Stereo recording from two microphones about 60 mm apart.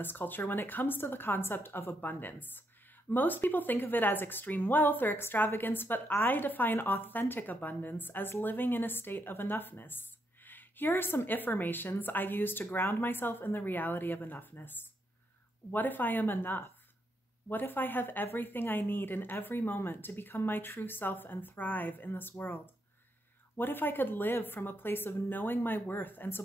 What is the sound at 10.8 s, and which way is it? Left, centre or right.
Speech, left.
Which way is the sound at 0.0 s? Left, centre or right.
Left.